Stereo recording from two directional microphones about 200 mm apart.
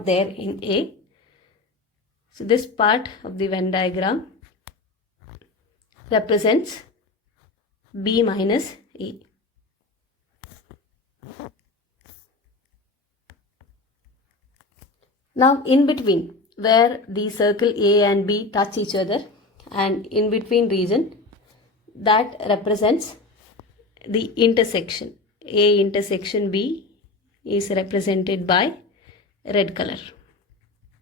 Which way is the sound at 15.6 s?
25° left (ahead or behind).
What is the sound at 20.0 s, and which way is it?
A woman's voice, centre (ahead or behind).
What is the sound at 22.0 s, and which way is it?
Speech, 25° left (ahead or behind).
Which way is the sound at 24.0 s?
25° left (ahead or behind).